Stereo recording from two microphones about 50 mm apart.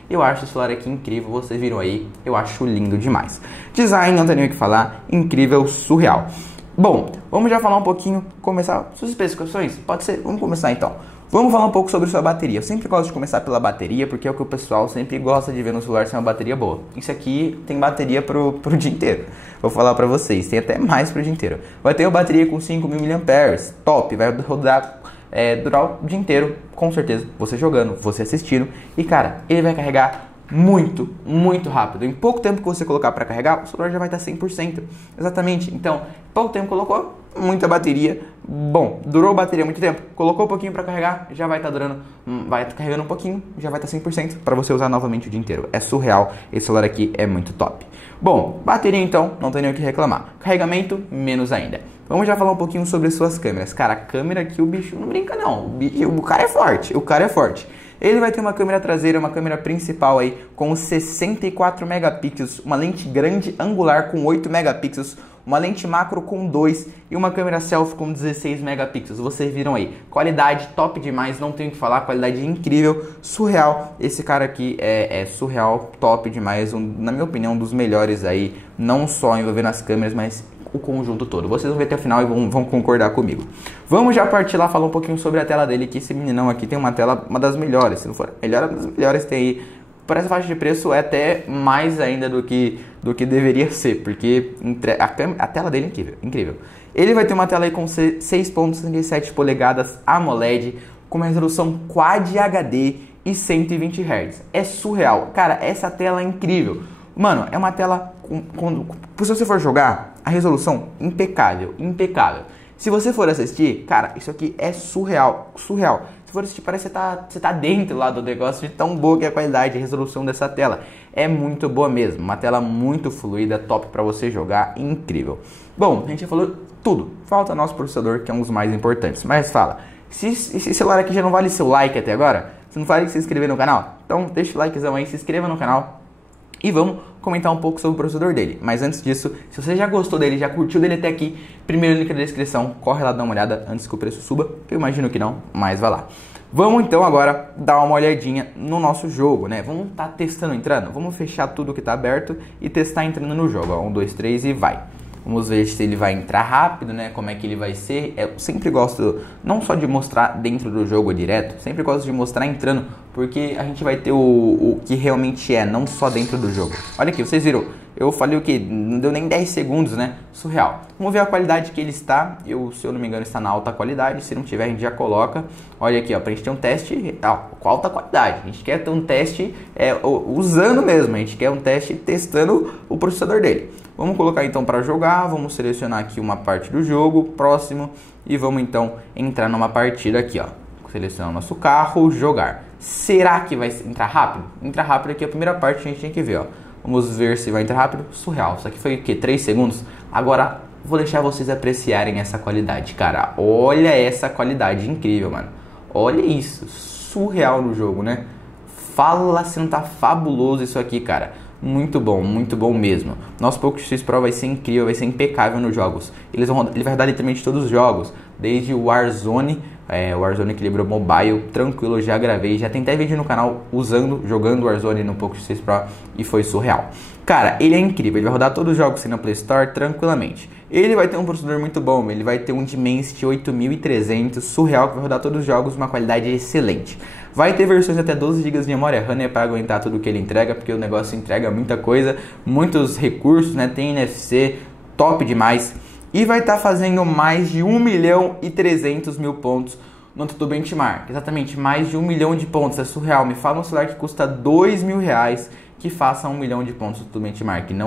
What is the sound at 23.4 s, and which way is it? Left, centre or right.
Speech, left.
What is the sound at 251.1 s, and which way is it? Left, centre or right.
Speech, left.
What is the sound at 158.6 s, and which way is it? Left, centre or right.
Speech, left.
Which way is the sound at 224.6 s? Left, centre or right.
Left.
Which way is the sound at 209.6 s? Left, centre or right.
Left.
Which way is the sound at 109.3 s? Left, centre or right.
Left.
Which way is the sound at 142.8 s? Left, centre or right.
Left.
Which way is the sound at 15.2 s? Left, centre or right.
Left.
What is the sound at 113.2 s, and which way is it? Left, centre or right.
Speech, left.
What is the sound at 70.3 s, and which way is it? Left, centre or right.
Speech, left.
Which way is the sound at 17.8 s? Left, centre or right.
Left.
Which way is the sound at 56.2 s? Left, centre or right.
Left.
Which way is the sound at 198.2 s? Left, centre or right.
Left.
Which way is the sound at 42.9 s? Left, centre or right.
Left.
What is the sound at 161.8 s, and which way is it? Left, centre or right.
Speech, left.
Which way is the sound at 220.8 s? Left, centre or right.
Left.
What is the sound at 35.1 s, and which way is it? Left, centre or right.
Speech, left.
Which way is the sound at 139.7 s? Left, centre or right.
Centre.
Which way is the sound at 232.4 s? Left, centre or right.
Left.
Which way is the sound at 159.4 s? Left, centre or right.
Left.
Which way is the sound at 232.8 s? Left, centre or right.
Left.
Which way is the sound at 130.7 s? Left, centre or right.
Left.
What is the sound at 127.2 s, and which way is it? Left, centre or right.
Speech, left.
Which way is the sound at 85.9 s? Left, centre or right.
Left.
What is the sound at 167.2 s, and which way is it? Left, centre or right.
Speech, left.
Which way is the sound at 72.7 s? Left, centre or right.
Left.